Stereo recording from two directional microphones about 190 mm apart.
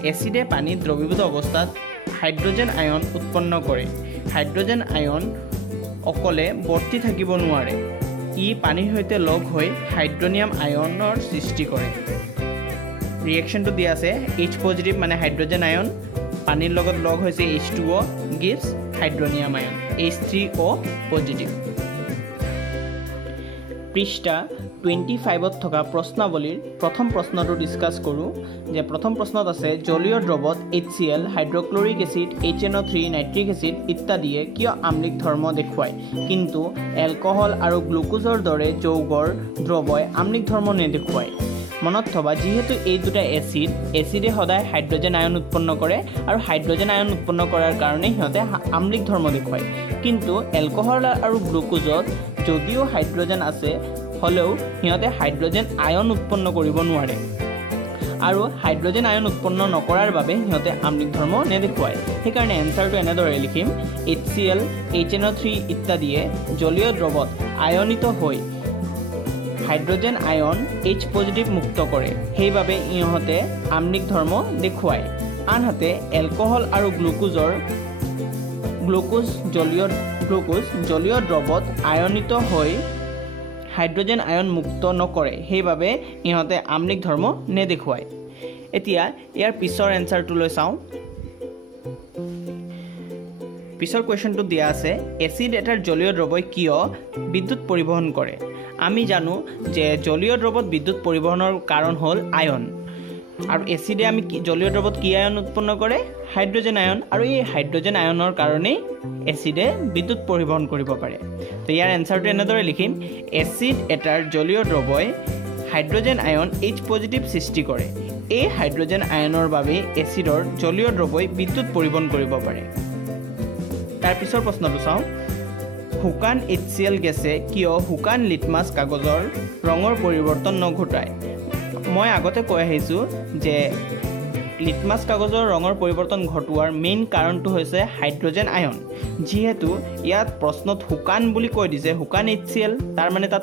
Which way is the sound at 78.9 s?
30° right (ahead or behind).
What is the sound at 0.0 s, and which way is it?
Speech, 50° right (ahead or behind).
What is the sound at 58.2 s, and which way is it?
Speech, 25° right (ahead or behind).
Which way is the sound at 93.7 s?
45° right (ahead or behind).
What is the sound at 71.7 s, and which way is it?
Speech, 30° right (ahead or behind).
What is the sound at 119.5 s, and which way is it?
Speech, 40° right (ahead or behind).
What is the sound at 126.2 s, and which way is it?
Speech, 40° right (ahead or behind).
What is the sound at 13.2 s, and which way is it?
Speech, 45° right (ahead or behind).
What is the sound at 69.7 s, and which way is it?
Speech, 25° right (ahead or behind).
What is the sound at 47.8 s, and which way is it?
Speech, 25° right (ahead or behind).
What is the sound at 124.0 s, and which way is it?
Speech, 40° right (ahead or behind).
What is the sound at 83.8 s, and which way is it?
Speech, 30° right (ahead or behind).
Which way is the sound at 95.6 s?
45° right (ahead or behind).